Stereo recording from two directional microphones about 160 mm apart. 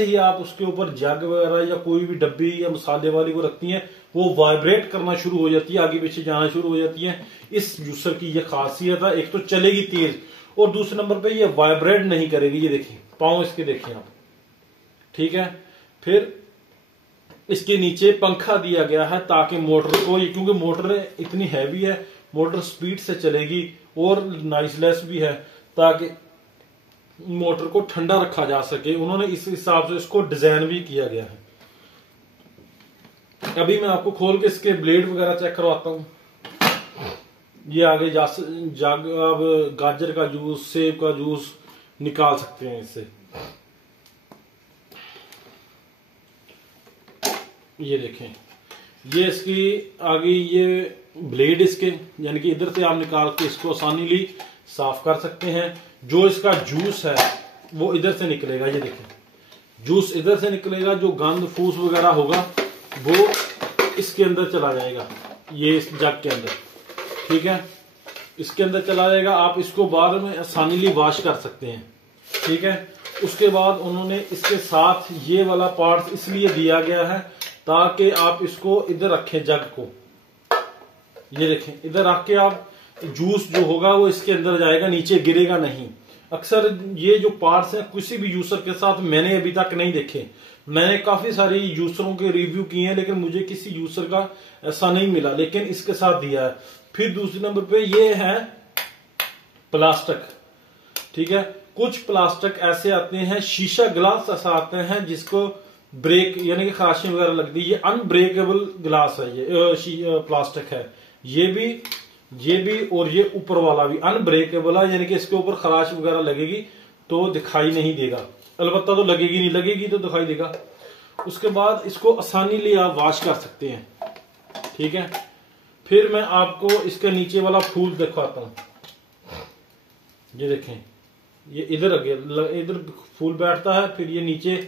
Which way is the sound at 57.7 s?
30° right (ahead or behind).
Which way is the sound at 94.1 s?
30° right (ahead or behind).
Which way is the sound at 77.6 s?
30° right (ahead or behind).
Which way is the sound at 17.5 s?
35° right (ahead or behind).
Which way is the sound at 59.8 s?
30° right (ahead or behind).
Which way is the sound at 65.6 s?
30° right (ahead or behind).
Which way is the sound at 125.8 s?
35° right (ahead or behind).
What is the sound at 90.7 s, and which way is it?
Speech, 30° right (ahead or behind).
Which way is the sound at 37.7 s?
25° right (ahead or behind).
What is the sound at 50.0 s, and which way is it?
Speech, 35° right (ahead or behind).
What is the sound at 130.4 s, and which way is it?
A man's voice, 30° right (ahead or behind).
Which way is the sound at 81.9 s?
30° right (ahead or behind).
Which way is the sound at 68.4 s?
30° right (ahead or behind).